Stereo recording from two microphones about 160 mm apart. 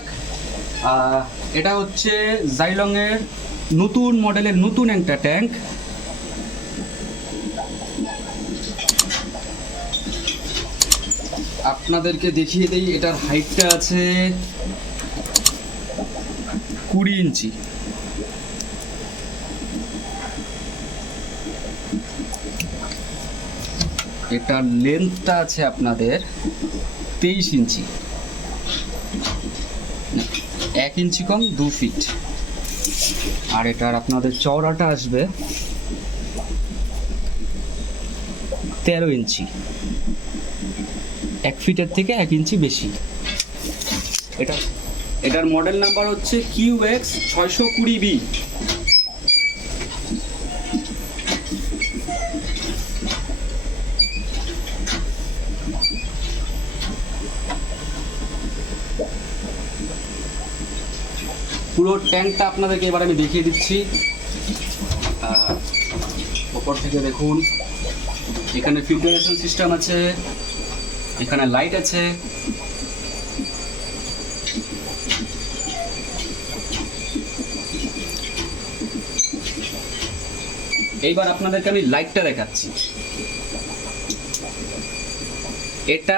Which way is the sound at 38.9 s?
45° right (ahead or behind).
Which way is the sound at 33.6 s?
50° right (ahead or behind).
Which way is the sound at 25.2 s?
60° right (ahead or behind).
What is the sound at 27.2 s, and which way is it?
Speech, 65° right (ahead or behind).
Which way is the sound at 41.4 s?
45° right (ahead or behind).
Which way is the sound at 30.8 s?
60° right (ahead or behind).